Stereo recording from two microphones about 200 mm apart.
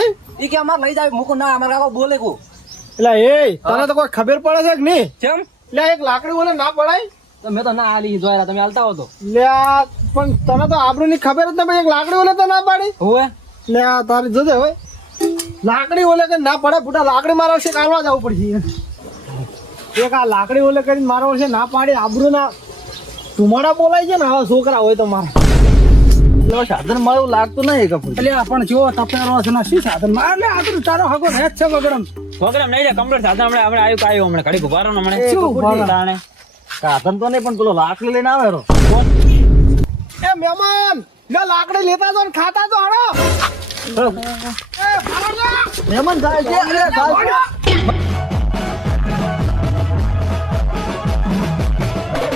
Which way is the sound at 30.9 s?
35° right (ahead or behind).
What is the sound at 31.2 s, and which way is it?
Speech, 10° right (ahead or behind).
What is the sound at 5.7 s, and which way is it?
Speech, centre (ahead or behind).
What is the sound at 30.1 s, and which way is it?
Speech, 10° right (ahead or behind).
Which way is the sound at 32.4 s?
55° right (ahead or behind).